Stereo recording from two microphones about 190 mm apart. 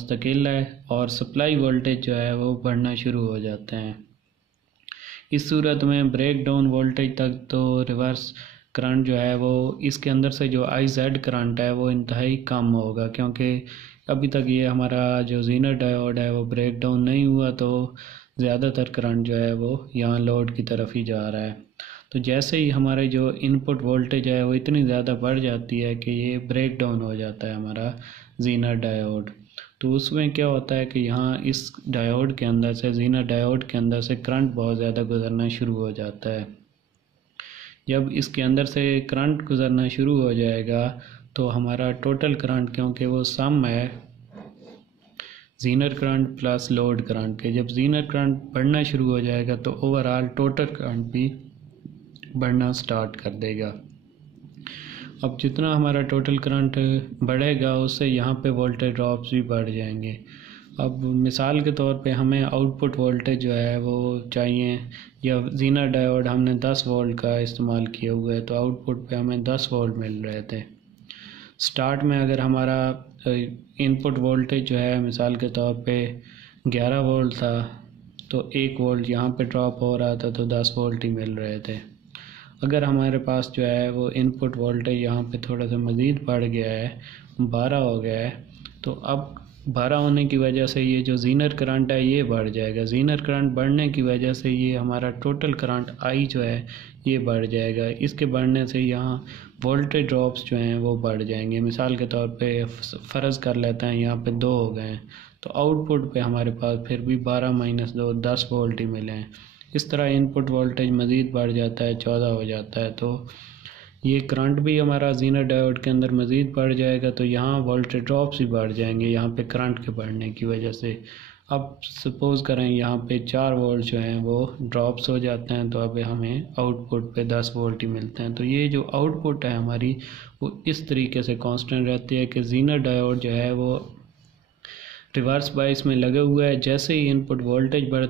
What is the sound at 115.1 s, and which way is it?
Speech, 50° right (ahead or behind).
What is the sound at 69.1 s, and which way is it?
Speech, 45° right (ahead or behind).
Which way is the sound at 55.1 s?
45° right (ahead or behind).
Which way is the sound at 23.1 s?
45° right (ahead or behind).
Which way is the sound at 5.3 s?
40° right (ahead or behind).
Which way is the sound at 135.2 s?
45° right (ahead or behind).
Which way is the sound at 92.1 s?
45° right (ahead or behind).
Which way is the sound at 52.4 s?
45° right (ahead or behind).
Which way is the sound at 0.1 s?
45° right (ahead or behind).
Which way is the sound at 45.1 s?
45° right (ahead or behind).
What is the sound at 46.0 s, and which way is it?
Speech, 45° right (ahead or behind).